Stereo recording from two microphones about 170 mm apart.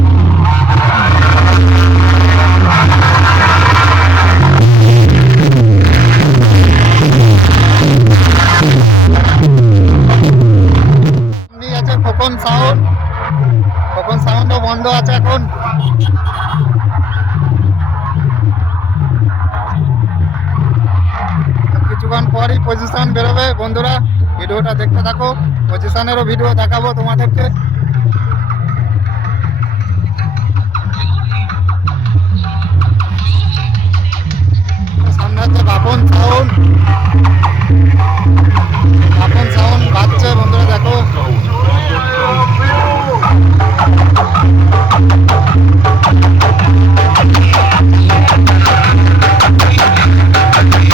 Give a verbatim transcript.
Khokon sound Khokon সাউন্ডও বন্ধ আছে এখন। কিছুক্ষণ পরই পজিশন বেরোবে বন্ধুরা, ভিডিওটা দেখতে থাকো, পজিশনেরও ভিডিও দেখাবো তোমাদেরকে। সামনে হচ্ছে বাপন সাউন্ড, বাপন সাউন্ড বাজছে বন্ধুরা দেখো।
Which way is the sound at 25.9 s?
20° right (ahead or behind).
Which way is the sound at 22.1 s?
Centre (ahead or behind).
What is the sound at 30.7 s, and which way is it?
Music, 40° left (ahead or behind).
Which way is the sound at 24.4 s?
Centre (ahead or behind).